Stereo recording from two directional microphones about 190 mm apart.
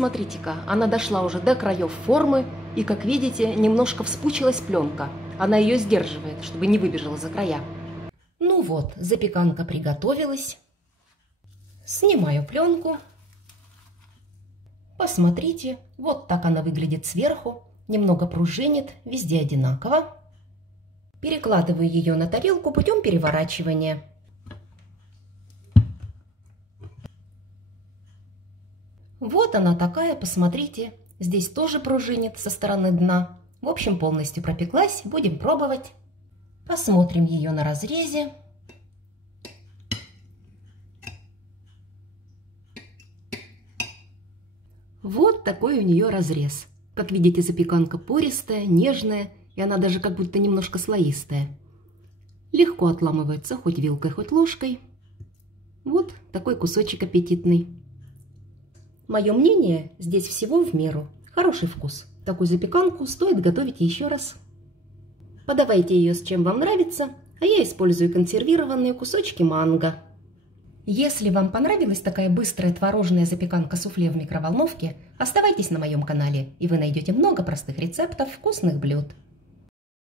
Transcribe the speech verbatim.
Смотрите-ка, она дошла уже до краев формы, и, как видите, немножко вспучилась пленка. Она ее сдерживает, чтобы не выбежала за края. Ну вот, запеканка приготовилась. Снимаю пленку. Посмотрите, вот так она выглядит сверху. Немного пружинит, везде одинаково. Перекладываю ее на тарелку путем переворачивания. Вот она такая, посмотрите. Здесь тоже пружинит со стороны дна. В общем, полностью пропеклась. Будем пробовать. Посмотрим ее на разрезе. Вот такой у нее разрез. Как видите, запеканка пористая, нежная, и она даже как будто немножко слоистая. Легко отламывается хоть вилкой, хоть ложкой. Вот такой кусочек аппетитный. Мое мнение, здесь всего в меру. Хороший вкус. Такую запеканку стоит готовить еще раз. Подавайте ее с чем вам нравится, а я использую консервированные кусочки манго. Если вам понравилась такая быстрая творожная запеканка-суфле в микроволновке, оставайтесь на моем канале, и вы найдете много простых рецептов вкусных блюд.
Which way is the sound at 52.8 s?
45° right (ahead or behind).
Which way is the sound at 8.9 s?
40° right (ahead or behind).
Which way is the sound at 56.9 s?
45° right (ahead or behind).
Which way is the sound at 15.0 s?
40° right (ahead or behind).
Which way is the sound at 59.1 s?
45° right (ahead or behind).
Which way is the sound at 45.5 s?
50° right (ahead or behind).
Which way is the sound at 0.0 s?
Centre (ahead or behind).